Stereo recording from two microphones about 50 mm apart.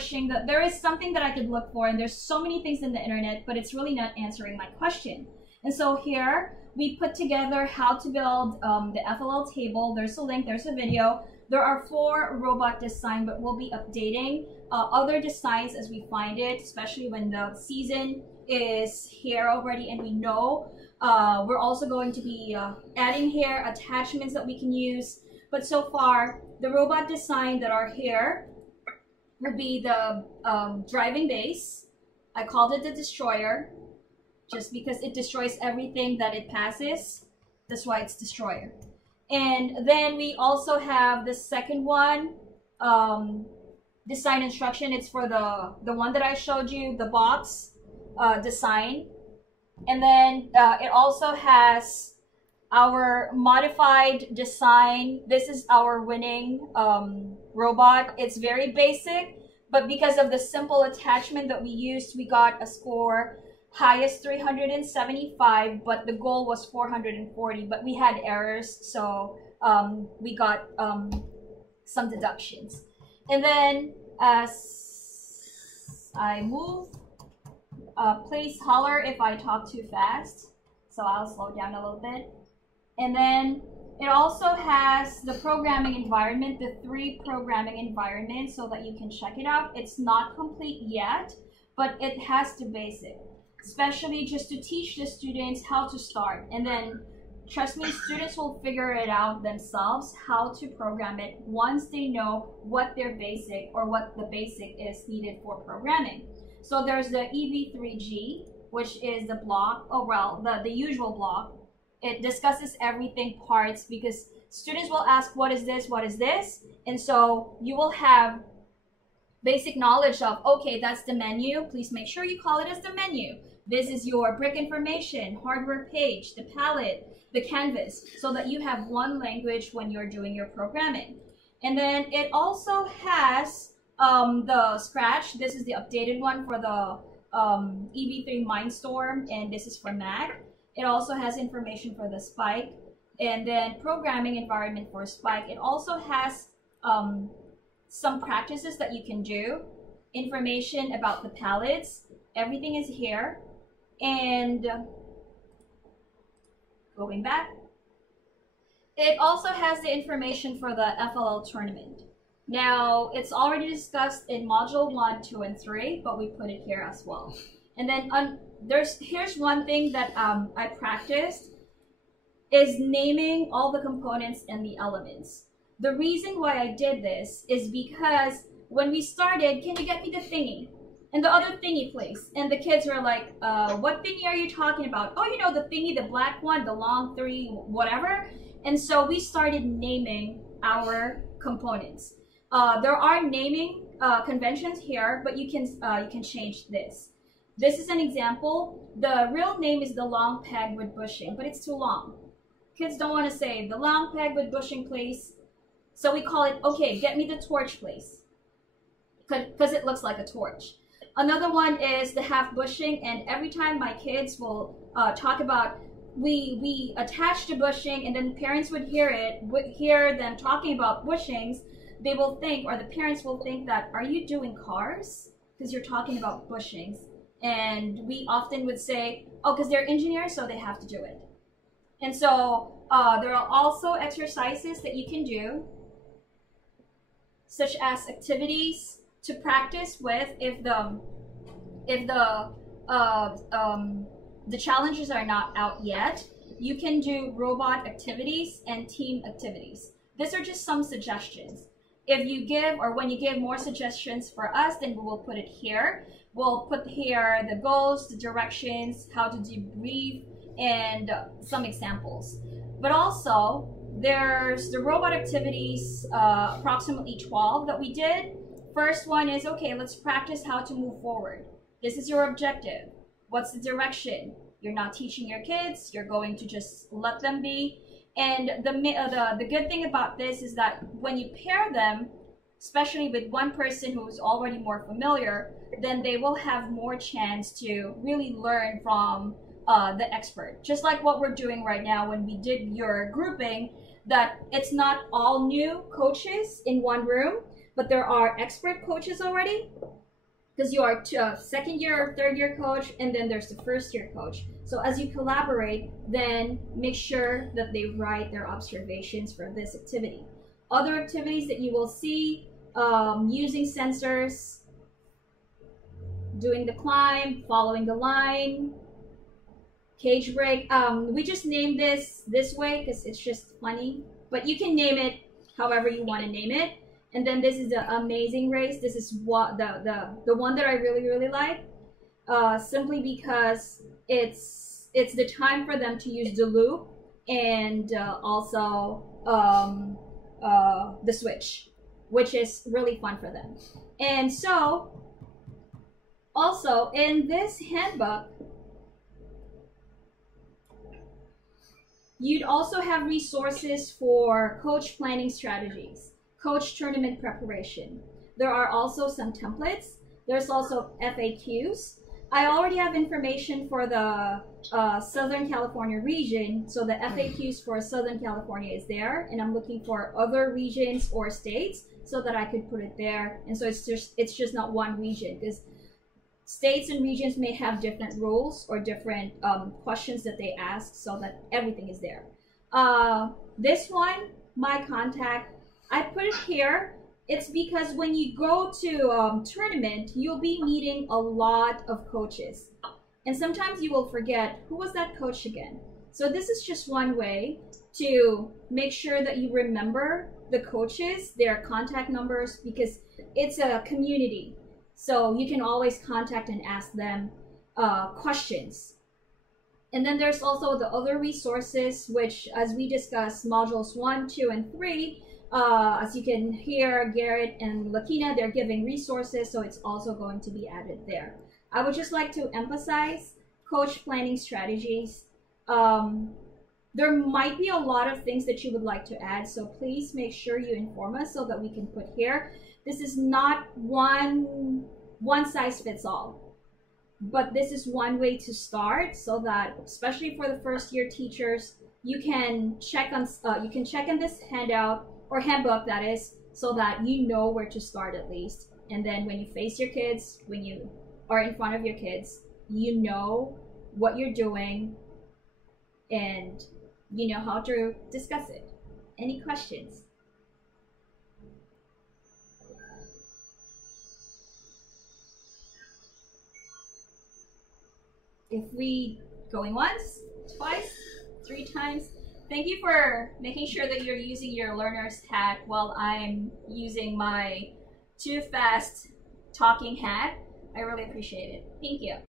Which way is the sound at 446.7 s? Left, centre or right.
Right.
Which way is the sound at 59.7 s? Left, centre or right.
Right.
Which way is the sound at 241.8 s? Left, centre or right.
Right.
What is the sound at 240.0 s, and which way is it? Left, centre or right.
A woman's voice, right.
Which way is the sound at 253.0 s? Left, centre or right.
Right.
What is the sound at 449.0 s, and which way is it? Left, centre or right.
A woman's voice, right.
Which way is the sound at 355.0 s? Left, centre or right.
Right.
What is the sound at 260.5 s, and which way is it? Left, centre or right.
A woman's voice, right.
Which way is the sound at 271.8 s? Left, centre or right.
Right.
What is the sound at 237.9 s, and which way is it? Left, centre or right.
A woman's voice, right.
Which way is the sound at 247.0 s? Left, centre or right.
Right.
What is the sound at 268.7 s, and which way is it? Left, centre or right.
A woman's voice, right.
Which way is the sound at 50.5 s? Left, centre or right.
Right.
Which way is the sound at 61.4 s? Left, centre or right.
Right.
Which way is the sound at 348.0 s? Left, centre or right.
Right.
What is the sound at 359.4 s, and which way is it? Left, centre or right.
A woman's voice, centre.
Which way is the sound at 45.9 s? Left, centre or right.
Right.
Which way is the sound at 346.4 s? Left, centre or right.
Right.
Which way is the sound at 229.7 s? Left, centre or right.
Right.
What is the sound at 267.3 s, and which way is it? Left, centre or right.
Speech, centre.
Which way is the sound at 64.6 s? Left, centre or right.
Right.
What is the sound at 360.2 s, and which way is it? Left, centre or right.
A woman's voice, right.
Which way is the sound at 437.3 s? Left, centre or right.
Right.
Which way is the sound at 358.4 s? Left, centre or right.
Right.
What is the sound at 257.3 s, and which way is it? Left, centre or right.
A woman's voice, centre.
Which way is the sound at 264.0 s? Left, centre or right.
Right.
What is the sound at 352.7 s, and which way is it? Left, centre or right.
A woman's voice, right.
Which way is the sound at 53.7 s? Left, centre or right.
Right.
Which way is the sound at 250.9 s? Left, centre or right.
Centre.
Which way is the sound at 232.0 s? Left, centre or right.
Right.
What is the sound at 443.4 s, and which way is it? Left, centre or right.
A woman's voice, right.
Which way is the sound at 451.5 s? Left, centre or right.
Right.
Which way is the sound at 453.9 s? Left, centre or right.
Right.